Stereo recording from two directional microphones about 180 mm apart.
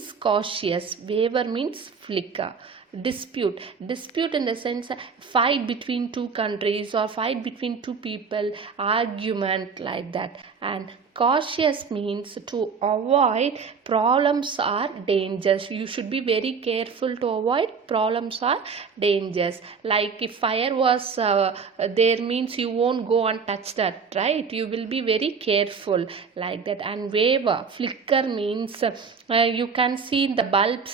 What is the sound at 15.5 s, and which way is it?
A woman's voice, 30° right (ahead or behind).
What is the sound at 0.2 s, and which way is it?
A woman's voice, 30° right (ahead or behind).